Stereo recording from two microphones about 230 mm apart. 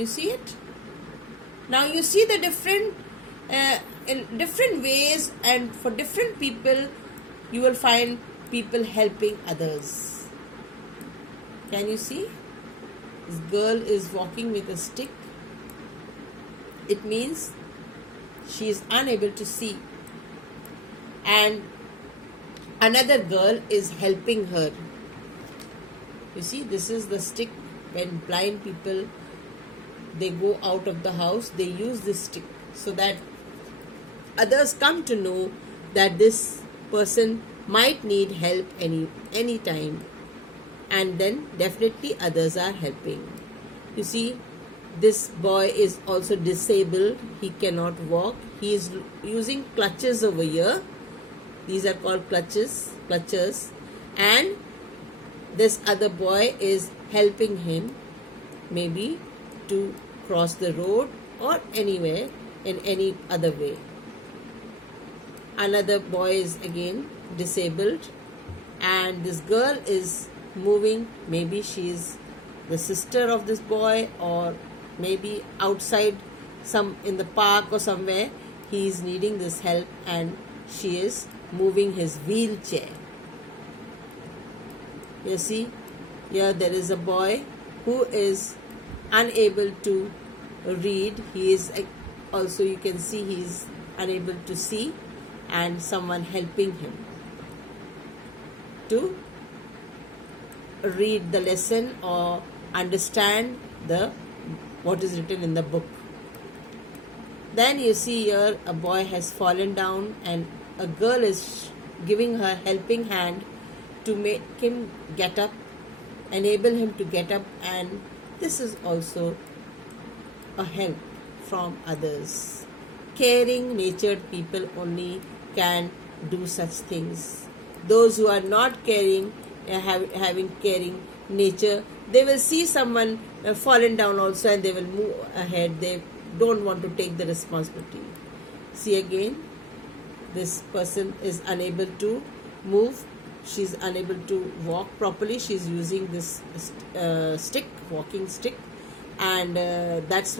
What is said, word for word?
You see it? Now you see the different uh, in different ways, and for different people you will find people helping others. Can you see? This girl is walking with a stick. It means she is unable to see. And another girl is helping her. You see, this is the stick. When blind people, they go out of the house, they use this stick so that others come to know that this person might need help any any time, and then definitely others are helping. You see, this boy is also disabled. He cannot walk. He is using clutches over here. These are called clutches, clutches, and this other boy is helping him, maybe to cross the road or anywhere in any other way. Another boy is again disabled, and this girl is moving. Maybe she is the sister of this boy, or maybe outside some in the park or somewhere he is needing this help, and she is moving his wheelchair. You see, here there is a boy who is unable to read. He is also, you can see, he is unable to see, and someone helping him to read the lesson or understand the what is written in the book. Then you see here a boy has fallen down, and a girl is giving her helping hand to make him get up, enable him to get up, and this is also a help from others. Caring, natured people only can do such things. Those who are not caring, uh, have, having caring nature, they will see someone uh, fallen down also, and they will move ahead. They don't want to take the responsibility. See again, this person is unable to move. She's unable to walk properly. She's using this uh, stick, walking stick, and uh, that's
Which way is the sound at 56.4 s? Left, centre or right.
Left.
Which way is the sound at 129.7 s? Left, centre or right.
Left.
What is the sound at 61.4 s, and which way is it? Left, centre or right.
Speech, left.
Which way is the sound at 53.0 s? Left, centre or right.
Left.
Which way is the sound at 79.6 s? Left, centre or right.
Left.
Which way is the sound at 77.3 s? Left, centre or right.
Left.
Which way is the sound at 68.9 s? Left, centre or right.
Left.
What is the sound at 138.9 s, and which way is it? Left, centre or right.
Speech, left.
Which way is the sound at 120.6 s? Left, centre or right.
Left.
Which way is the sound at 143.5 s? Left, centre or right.
Left.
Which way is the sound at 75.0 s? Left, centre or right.
Left.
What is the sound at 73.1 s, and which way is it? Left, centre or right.
Speech, left.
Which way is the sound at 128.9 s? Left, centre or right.
Left.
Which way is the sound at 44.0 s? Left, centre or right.
Left.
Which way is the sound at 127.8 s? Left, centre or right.
Left.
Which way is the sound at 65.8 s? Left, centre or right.
Left.